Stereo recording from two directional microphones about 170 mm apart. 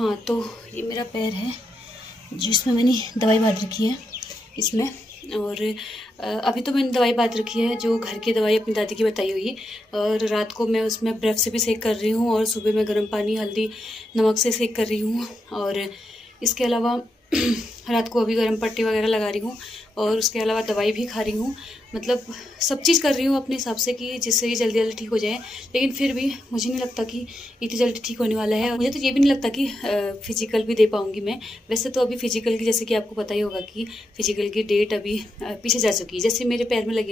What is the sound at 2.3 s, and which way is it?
Speech, 25° left (ahead or behind).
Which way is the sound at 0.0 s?
Centre (ahead or behind).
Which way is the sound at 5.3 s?
Centre (ahead or behind).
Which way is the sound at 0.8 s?
25° left (ahead or behind).